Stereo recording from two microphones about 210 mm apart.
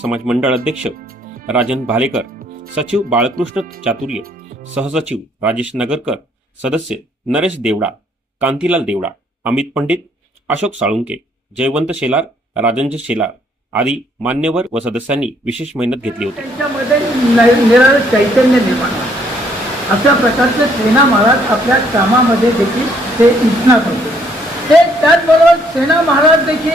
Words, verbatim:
समाज मंडळ अध्यक्ष राजन भालेकर, सचिव बाळकृष्ण चातुर्य, सहसचिव राजेश नगरकर, सदस्य नरेश देवडा, कांतीलाल देवडा, अमित पंडित, अशोक साळुंके, जयवंत शेलार, राजंज शेलार आदी मान्यवर व सदस्यांनी विशेष मेहनत घेतली होती. त्याच्यामध्ये निराळ चैतन्य निर्माण अशा प्रकारचे सेना महाराज आपल्या कामामध्ये देखील ते इच्छा करतो. ते त्याचबरोबर सेना महाराज देखील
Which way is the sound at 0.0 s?
5° right (ahead or behind).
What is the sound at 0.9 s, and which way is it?
Music, 45° right (ahead or behind).